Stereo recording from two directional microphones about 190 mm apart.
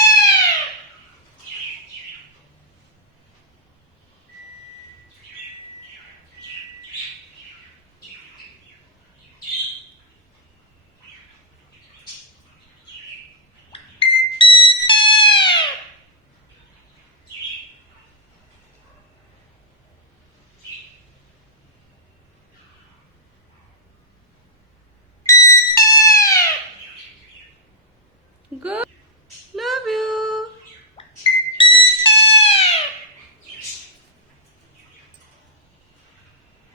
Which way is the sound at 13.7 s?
25° left (ahead or behind).